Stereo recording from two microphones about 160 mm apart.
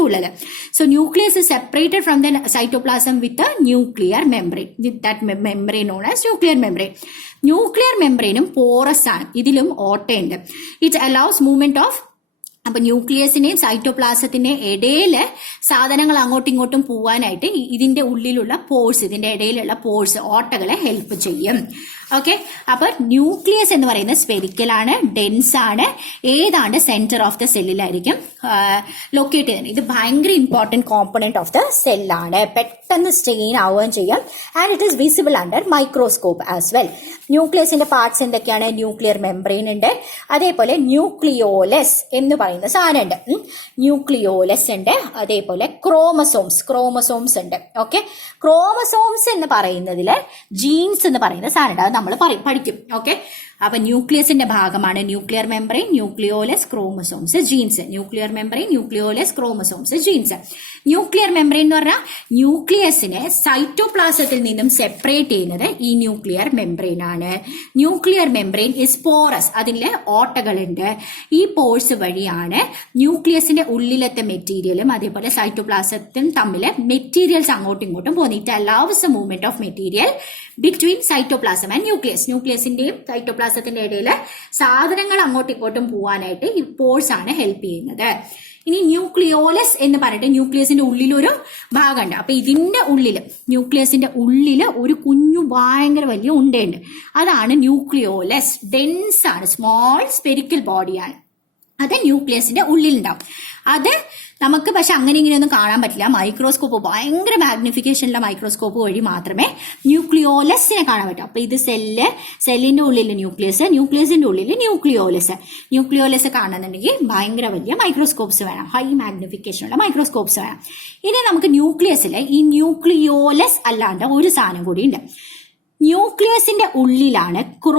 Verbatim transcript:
ഉള്ളത്. So nucleus is separated from the cytoplasm with nuclear membrane, with that membrane known as nuclear membrane. Nuclear മെംബ്രെയിനും porous ആണ്, ഇതിലും ഓട്ടയുണ്ട്. It allows movement of, അപ്പൊ ന്യൂക്ലിയസിന്റെയും സൈറ്റോപ്ലാസത്തിന്റെയും ഇടയില് സാധനങ്ങൾ അങ്ങോട്ടും ഇങ്ങോട്ടും പോവാനായിട്ട് ഇതിന്റെ ഉള്ളിലുള്ള പോഴ്സ്, ഇതിന്റെ ഇടയിലുള്ള പോഴ്സ് ഓട്ടകളെ ഹെൽപ്പ് ചെയ്യും. ഓക്കെ, അപ്പൊ ന്യൂക്ലിയസ് എന്ന് പറയുന്നത് സ്പെരിക്കൽ ആണ്, ഡെൻസ് ആണ്, ഏതാണ്ട് സെന്റർ ഓഫ് ദ സെല്ലിലായിരിക്കും ലൊക്കേറ്റ് ചെയ്യുന്നത്. ഇത് ഭയങ്കര ഇമ്പോർട്ടന്റ് കോമ്പണന്റ് ഓഫ് ദ സെല്ലാണ്, പെട്ടെന്ന് സ്റ്റെയിൻ ആവുകയും ചെയ്യും. And it is visible under microscope as well. ന്യൂക്ലിയസിന്റെ parts എന്തൊക്കെയാണ്? ന്യൂക്ലിയർ മെംബ്രെയിൻ ഉണ്ട്, അതേപോലെ ന്യൂക്ലിയോലസ് എന്ന് പറയുന്ന സാധനം ഉണ്ട്, ന്യൂക്ലിയോലസ് ഉണ്ട്, അതേപോലെ ക്രോമസോംസ് ക്രോമസോംസ് ഉണ്ട്. ഓക്കെ, ക്രോമസോംസ് എന്ന് പറയുന്നതില് ജീൻസ് എന്ന് പറയുന്ന സാധനം ഉണ്ട്, അത് നമ്മൾ പഠിക്കും. ഓക്കെ, അപ്പൊ ന്യൂക്ലിയസിന്റെ ഭാഗമാണ് nuclear membrane, nucleolus, chromosomes, jeans. Nuclear membrane, nucleolus, chromosomes, jeans. Nuclear membrane എന്ന് പറഞ്ഞാൽ ന്യൂക്ലിയസിനെ സൈറ്റോപ്ലാസത്തിൽ നിന്നും സെപ്പറേറ്റ് ചെയ്യുന്നത് ഈ ന്യൂക്ലിയർ മെംബ്രെയിൻ ആണ്. ന്യൂക്ലിയർ മെംബ്രെയിൻ ഇസ് പോറസ്, അതിലെ ഓട്ടകളുണ്ട്. ഈ പോഴ്സ് വഴിയാണ് ന്യൂക്ലിയസിന്റെ ഉള്ളിലത്തെ മെറ്റീരിയലും അതേപോലെ സൈറ്റോപ്ലാസത്തും തമ്മിൽ മെറ്റീരിയൽസ് അങ്ങോട്ടും ഇങ്ങോട്ടും പോകുന്നത്. It allows the movement of material between cytoplasm and nucleus. ന്യൂക്ലിയസിന്റെയും സൈറ്റോപ്ലാസത്തിന്റെ ഇടയിൽ സാധനങ്ങൾ അങ്ങോട്ടും ഇങ്ങോട്ടും പോകാനായിട്ട് ഈ പോഴ്സ് ആണ് ഹെൽപ്പ് ചെയ്യുന്നത്. ഇനി ന്യൂക്ലിയോലസ് എന്ന് പറഞ്ഞിട്ട് ന്യൂക്ലിയസിന്റെ ഉള്ളിലൊരു ഭാഗമുണ്ട്. അപ്പൊ ഇതിന്റെ ഉള്ളില്, ന്യൂക്ലിയസിന്റെ ഉള്ളില് ഒരു കുഞ്ഞു ഭയങ്കര വലിയ ഉണ്ടയുണ്ട്, അതാണ് ന്യൂക്ലിയോലസ്. ഡെൻസ് ആണ്, സ്മോൾ സ്പെരിക്കൽ ബോഡിയാണ്, അത് ന്യൂക്ലിയസിന്റെ ഉള്ളിലുണ്ടാവും. അത് നമുക്ക് പക്ഷെ അങ്ങനെ ഇങ്ങനെയൊന്നും കാണാൻ പറ്റില്ല. മൈക്രോസ്കോപ്പ്, ഭയങ്കര മാഗ്നിഫിക്കേഷനുള്ള മൈക്രോസ്കോപ്പ് വഴി മാത്രമേ ന്യൂക്ലിയോലസിനെ കാണാൻ പറ്റൂ. അപ്പൊ ഇത് സെല്ല്, സെല്ലിന്റെ ഉള്ളിൽ ന്യൂക്ലിയസ്, ന്യൂക്ലിയസിന്റെ ഉള്ളിൽ ന്യൂക്ലിയോലസ്. ന്യൂക്ലിയോലസ് കാണുന്നുണ്ടെങ്കിൽ ഭയങ്കര വലിയ മൈക്രോസ്കോപ്സ് വേണം, ഹൈ മാഗ്നിഫിക്കേഷനുള്ള മൈക്രോസ്കോപ്സ് വേണം. ഇനി നമുക്ക് ന്യൂക്ലിയസില് ഈ ന്യൂക്ലിയോലസ് അല്ലാണ്ട് ഒരു സാധനം കൂടി ഉണ്ട്. ന്യൂക്ലിയസിന്റെ ഉള്ളിലാണ്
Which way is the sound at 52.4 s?
50° left (ahead or behind).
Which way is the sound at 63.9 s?
80° left.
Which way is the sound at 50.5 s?
Centre (ahead or behind).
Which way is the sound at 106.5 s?
50° left (ahead or behind).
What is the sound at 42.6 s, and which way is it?
A woman's voice, 25° left (ahead or behind).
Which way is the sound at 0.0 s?
55° left (ahead or behind).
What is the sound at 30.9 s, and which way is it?
A woman's voice, 20° left (ahead or behind).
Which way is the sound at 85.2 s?
60° left (ahead or behind).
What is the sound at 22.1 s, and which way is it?
Speech, 60° left (ahead or behind).